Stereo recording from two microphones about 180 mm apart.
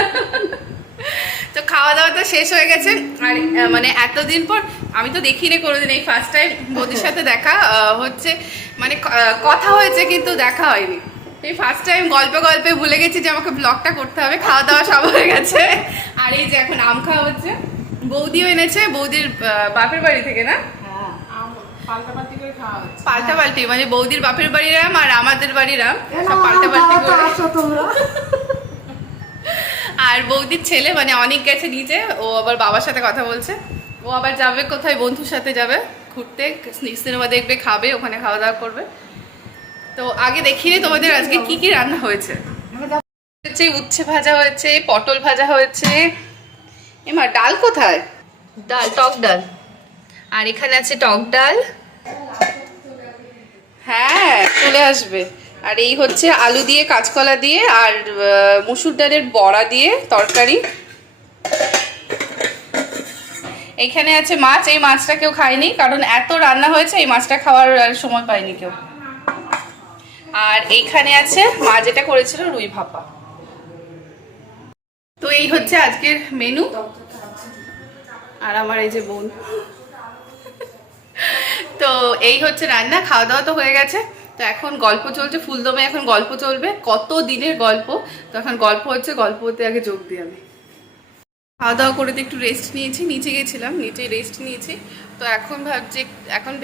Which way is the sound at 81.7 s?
5° left (ahead or behind).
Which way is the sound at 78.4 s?
35° left (ahead or behind).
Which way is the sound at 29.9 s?
5° right (ahead or behind).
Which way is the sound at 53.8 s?
5° left (ahead or behind).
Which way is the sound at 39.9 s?
Centre (ahead or behind).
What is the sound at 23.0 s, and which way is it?
A woman's voice, 10° right (ahead or behind).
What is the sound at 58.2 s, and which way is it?
A woman's voice, centre (ahead or behind).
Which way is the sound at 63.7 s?
5° left (ahead or behind).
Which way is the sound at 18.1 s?
10° right (ahead or behind).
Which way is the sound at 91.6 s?
Centre (ahead or behind).